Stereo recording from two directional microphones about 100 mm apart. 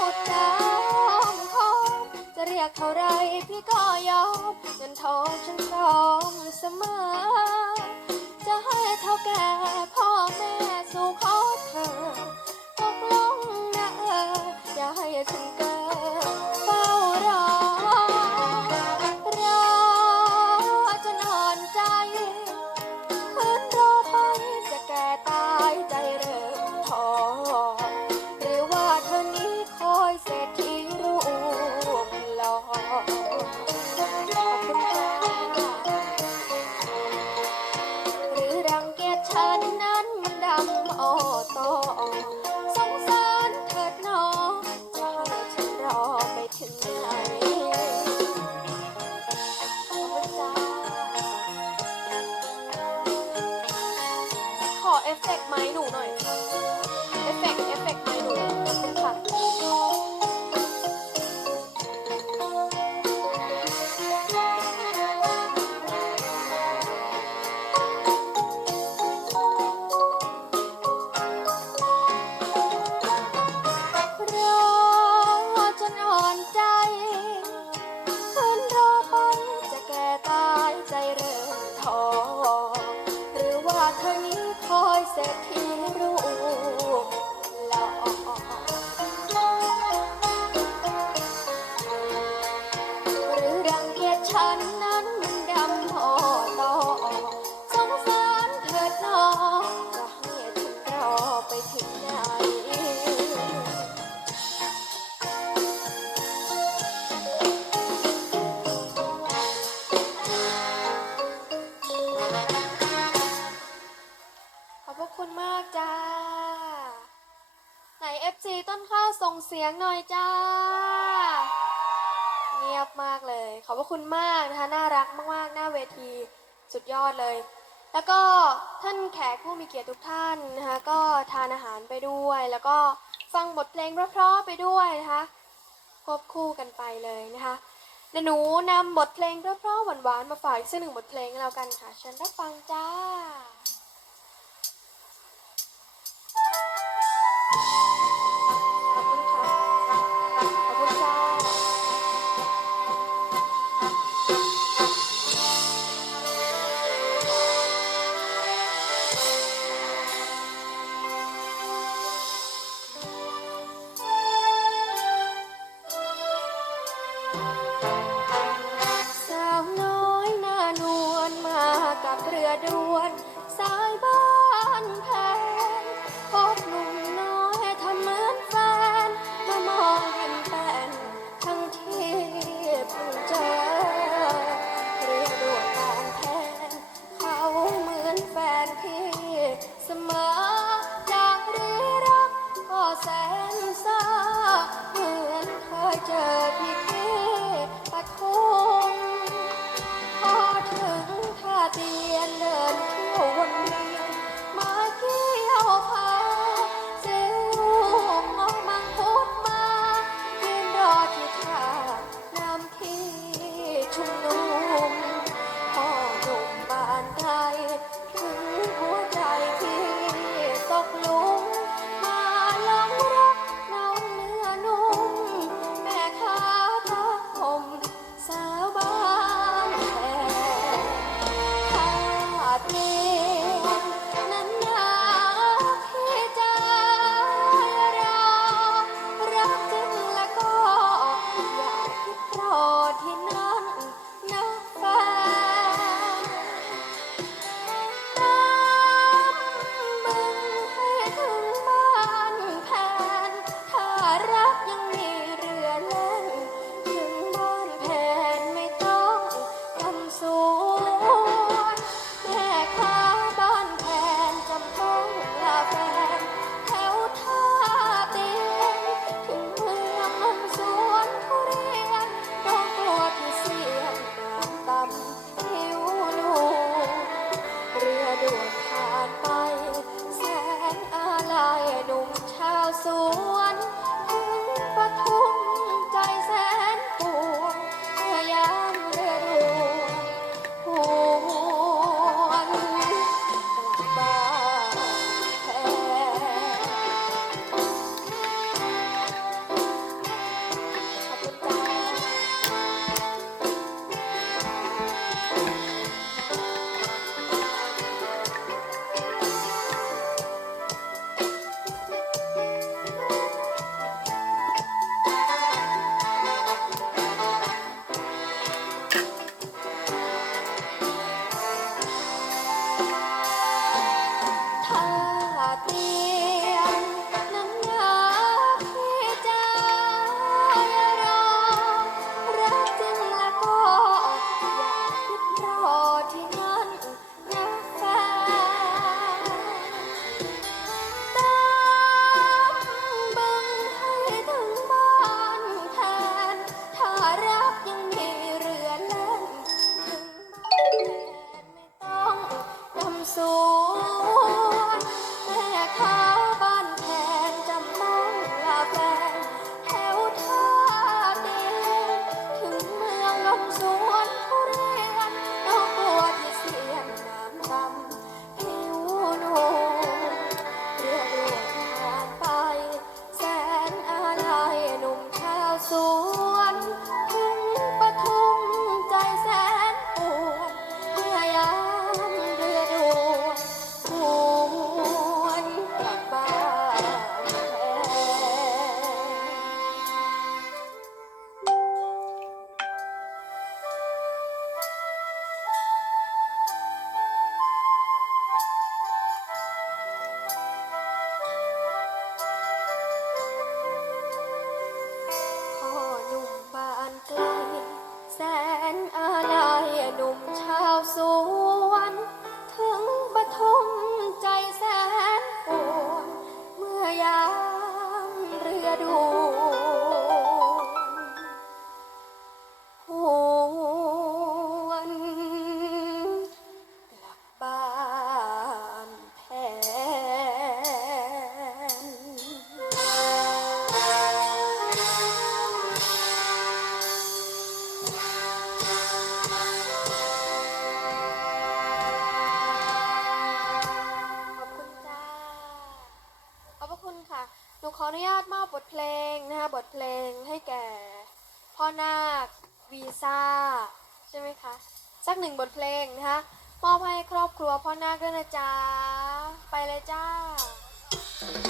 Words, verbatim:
อดน้ำหอมจะเรียกเท่าไรพี่ก็ยอมเงินทองฉันพร้อมเสมอจะให้เท่าแก่พ่อแม่สู่ขอเธอตกลงนะเอออย่าให้ฉันเกิดเฝ้ารอรอจนอ่อนใจคืนรอไปจะแก่ตายใจเริ่มท้อหรือว่าเธอนี้คอยเศรษฐีรูปหล่อหรือรังเกียจฉันนั้นมันดำอ้อต่อสงสารเถิดหนอจะให้ฉันรอไปถึงไหนขอเอฟเฟกต์ไม้หนูหน่อยเอฟเฟกต์เอฟเฟกต์ไม้หนูขอบคุณค่ะเธอนี้คอยเศรษฐีรูปหล่อหรือรังเกียจฉันนั้นมันดำห่อต่อสงสารเถิดหนอจะให้ฉันรอไปถึงไหนขอบคุณมากจ้าไหน เอฟ ซี ต้นข้าวส่งเสียงหน่อยจ้าเงียบมากเลยขอบคุณมากนะคะน่ารักมากๆหน้าเวทีสุดยอดเลยแล้วก็ท่านแขกผู้มีเกียรติทุกท่านนะคะก็ทานอาหารไปด้วยแล้วก็ฟังบทเพลงเพราะๆไปด้วยนะคะควบคู่กันไปเลยนะคะเดี๋ยวหนูนำบทเพลงเพราะๆหวานๆมาฝากอีกสักหนึ่งบทเพลงแล้วกันค่ะเชิญรับฟังจ้าขอบคุณค่ะขอบคุณจ้าสาวน้อยหน้านวลมากับเรือด่วนสายบ้านแพงพบหนุ่มน้อยทำเหมือนแฟนมามองเห็นแฟนทั้งที่เพิ่งเจอเรือด่วนบางแพงเขาเหมือนแฟนที่เสมอจากรีรักก็แสนเศร้าเหมือนเคยเจอพี่ที่ปทุมพอถึงท่าเตียนเดินเที่ยววนเวียนมาเกี่ยวพาซื้อลูกงอกมังคุดมายืนรอที่ท่าน้ำที่ชุมนุมพ่อหนุ่มบ้านไทยถึงหัวใจที่ตกหลุมมาลองรักน้องเนื้อนุ่มแม่ค้าตาคมสาวบ้านแพงท่าเตียนนั้นนาพี่ใจรอรักจริงแล้วก็อย่าคิดรอที่นั่น สวนถึงปทุมใจแสนปวดเมื่อยามเรือด่วนหวนกลับบ้านแท้ขอบคุณจ้าสวนแม่ค้าบ้านแทนจำต้องลาแฟนแถวท่าเตียนถึงเมืองลมสวนทุเรียนน้องกลัวที่เสียงน้ำตำผิวนูเรือด่วนผ่านไปแสนอะไรหนุ่มชาวสวนถึงปทุมใจแสนปวดเมื่อยามเรือด่วนหวนกลับบ้านพ่อหนุ่มบ้านไกลแสนอะไรหนุ่มชาวสวนถึงปทุมใจแสนปวดเมื่อยามเรือด่วนหวนกลับบ้านแทนหนูขออนุญาตมอบบทเพลงนะคะบทเพลงให้แก่พ่อนาควีซ่าใช่ไหมคะสักหนึ่งบทเพลงนะคะมอบให้ครอบครัวพ่อนาคด้วยนะจ๊ะไปเลยจ้า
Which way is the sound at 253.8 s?
10° left (ahead or behind).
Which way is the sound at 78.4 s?
15° left (ahead or behind).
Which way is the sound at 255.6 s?
15° left (ahead or behind).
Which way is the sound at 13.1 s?
15° left (ahead or behind).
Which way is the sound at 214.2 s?
15° left (ahead or behind).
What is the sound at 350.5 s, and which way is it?
Music, 15° left (ahead or behind).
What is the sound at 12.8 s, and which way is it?
Music, 25° left (ahead or behind).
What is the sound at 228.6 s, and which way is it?
Music, 15° left (ahead or behind).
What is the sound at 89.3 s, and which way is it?
Music, 15° left (ahead or behind).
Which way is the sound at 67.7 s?
15° left (ahead or behind).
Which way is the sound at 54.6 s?
15° left (ahead or behind).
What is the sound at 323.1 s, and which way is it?
Music, 15° left (ahead or behind).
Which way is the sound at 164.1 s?
10° left (ahead or behind).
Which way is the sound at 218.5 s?
20° left (ahead or behind).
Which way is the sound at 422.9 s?
15° left (ahead or behind).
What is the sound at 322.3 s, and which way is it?
Music, 15° left (ahead or behind).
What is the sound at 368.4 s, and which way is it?
Music, 15° left (ahead or behind).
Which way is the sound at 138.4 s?
15° left (ahead or behind).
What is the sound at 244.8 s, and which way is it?
Music, 15° left (ahead or behind).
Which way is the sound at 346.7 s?
15° left (ahead or behind).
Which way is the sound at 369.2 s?
15° left (ahead or behind).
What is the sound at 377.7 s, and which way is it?
Music, 15° left (ahead or behind).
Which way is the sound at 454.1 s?
20° left (ahead or behind).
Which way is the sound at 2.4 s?
15° left (ahead or behind).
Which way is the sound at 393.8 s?
35° left (ahead or behind).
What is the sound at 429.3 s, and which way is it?
Humming, 20° left (ahead or behind).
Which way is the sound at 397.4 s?
20° left (ahead or behind).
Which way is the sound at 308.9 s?
15° left (ahead or behind).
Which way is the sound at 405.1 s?
15° left (ahead or behind).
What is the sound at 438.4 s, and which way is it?
Music, 15° left (ahead or behind).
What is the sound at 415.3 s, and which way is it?
Music, 15° left (ahead or behind).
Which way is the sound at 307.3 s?
15° left (ahead or behind).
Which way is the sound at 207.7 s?
15° left (ahead or behind).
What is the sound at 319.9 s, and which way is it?
Music, 15° left (ahead or behind).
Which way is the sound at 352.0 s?
20° left (ahead or behind).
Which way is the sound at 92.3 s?
15° left (ahead or behind).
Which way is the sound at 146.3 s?
15° left (ahead or behind).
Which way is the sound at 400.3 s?
25° left (ahead or behind).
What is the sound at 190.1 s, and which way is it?
Music, 10° left (ahead or behind).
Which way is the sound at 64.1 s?
15° left (ahead or behind).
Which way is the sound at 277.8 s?
15° left (ahead or behind).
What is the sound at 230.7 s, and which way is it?
Music, 15° left (ahead or behind).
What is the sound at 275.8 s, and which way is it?
Music, 15° left (ahead or behind).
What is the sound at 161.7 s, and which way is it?
Music, 15° left (ahead or behind).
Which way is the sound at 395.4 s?
15° left (ahead or behind).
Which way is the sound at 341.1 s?
15° left (ahead or behind).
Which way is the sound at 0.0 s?
15° left (ahead or behind).